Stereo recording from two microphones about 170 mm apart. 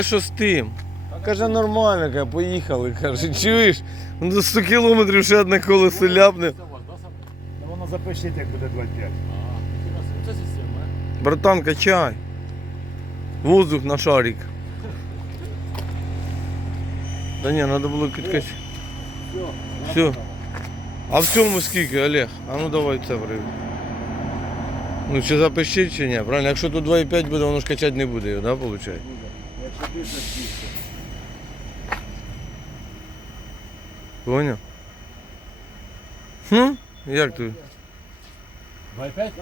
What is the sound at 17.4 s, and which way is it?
Speech, 15° right (ahead or behind).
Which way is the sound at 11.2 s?
20° right (ahead or behind).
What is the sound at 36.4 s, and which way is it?
Speech, 15° right (ahead or behind).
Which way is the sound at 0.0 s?
10° right (ahead or behind).